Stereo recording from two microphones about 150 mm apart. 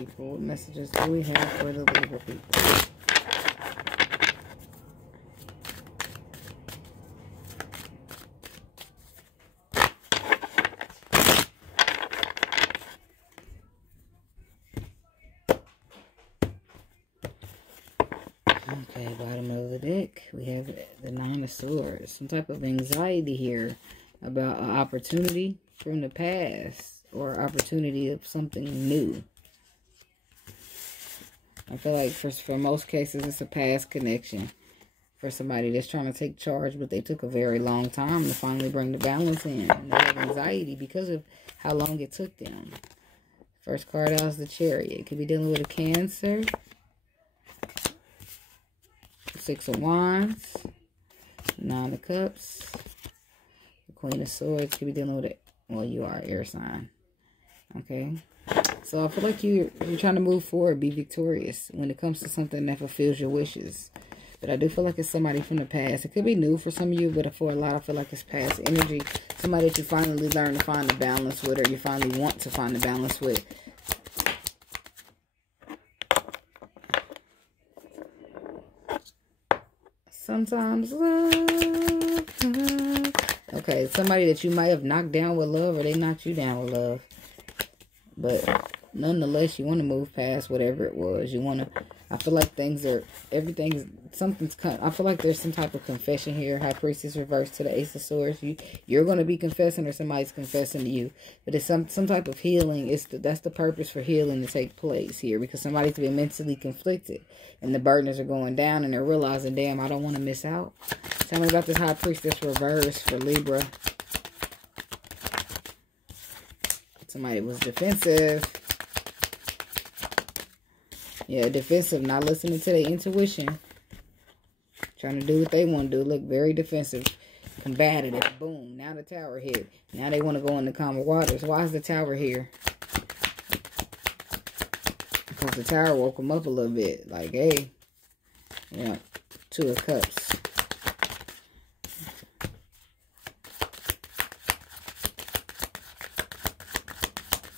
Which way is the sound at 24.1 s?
40° right (ahead or behind).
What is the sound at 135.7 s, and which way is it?
Speech, 35° right (ahead or behind).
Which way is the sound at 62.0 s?
65° right (ahead or behind).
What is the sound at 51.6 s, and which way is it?
Speech, 40° right (ahead or behind).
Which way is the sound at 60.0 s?
60° right (ahead or behind).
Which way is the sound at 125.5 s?
35° right (ahead or behind).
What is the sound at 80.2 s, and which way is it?
Speech, 35° right (ahead or behind).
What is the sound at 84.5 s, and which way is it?
Speech, 35° right (ahead or behind).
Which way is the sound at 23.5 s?
25° right (ahead or behind).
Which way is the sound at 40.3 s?
30° right (ahead or behind).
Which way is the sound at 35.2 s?
35° right (ahead or behind).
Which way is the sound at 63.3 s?
35° right (ahead or behind).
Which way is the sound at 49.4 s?
35° right (ahead or behind).